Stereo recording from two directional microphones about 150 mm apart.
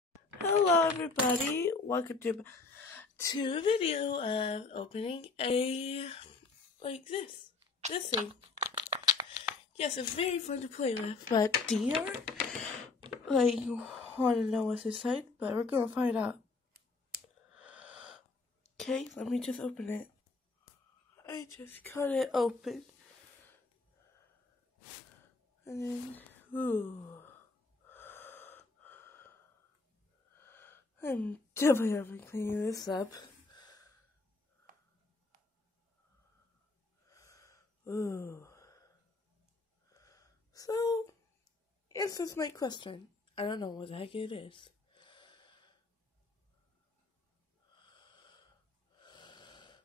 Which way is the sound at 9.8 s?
40° left (ahead or behind).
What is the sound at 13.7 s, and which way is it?
A woman's voice, 10° right (ahead or behind).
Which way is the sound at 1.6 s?
20° left (ahead or behind).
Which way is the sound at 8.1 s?
30° right (ahead or behind).